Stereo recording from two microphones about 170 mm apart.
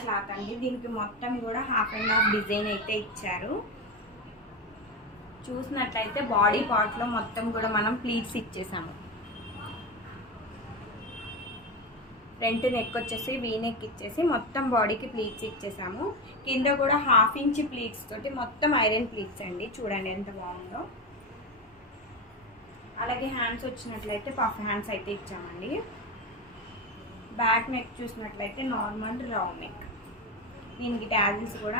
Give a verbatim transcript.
Cloth అండి. దీనికి మొత్తం కూడా హాఫ్ అండ్ హాఫ్ డిజైన్ అయితే ఇచ్చారు. చూసినట్లయితే బాడీ పార్ట్లో మొత్తం కూడా మనం ప్లీట్స్ ఇచ్చేసాము. ఫ్రంట్ నెక్ వచ్చేసి వీ నెక్ ఇచ్చేసి మొత్తం బాడీకి ప్లీట్స్ ఇచ్చేసాము. కింద కూడా హాఫ్ ఇంచ్ ప్లీట్స్ తోటి మొత్తం ఐరన్ ప్లీట్స్ అండి. చూడండి ఎంత బాగుందో. అలాగే హ్యాండ్స్ వచ్చినట్లయితే పఫ్ హ్యాండ్స్ అయితే ఇచ్చామండి. బ్యాక్ నెక్ చూసినట్లయితే నార్మల్ రౌండ్ నెక్. దీనికి ట్యాజిల్స్ కూడా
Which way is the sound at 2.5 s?
50° left (ahead or behind).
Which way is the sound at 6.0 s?
20° left (ahead or behind).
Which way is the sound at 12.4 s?
15° left (ahead or behind).